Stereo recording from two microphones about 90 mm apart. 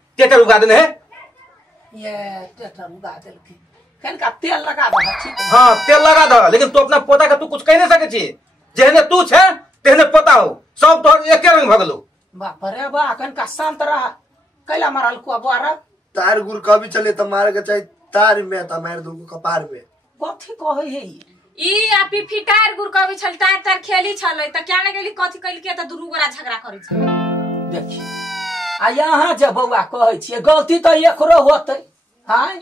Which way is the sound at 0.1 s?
10° left (ahead or behind).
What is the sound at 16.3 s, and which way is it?
A man's voice, 20° left (ahead or behind).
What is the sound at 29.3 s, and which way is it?
A man's voice, 20° left (ahead or behind).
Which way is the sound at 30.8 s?
10° left (ahead or behind).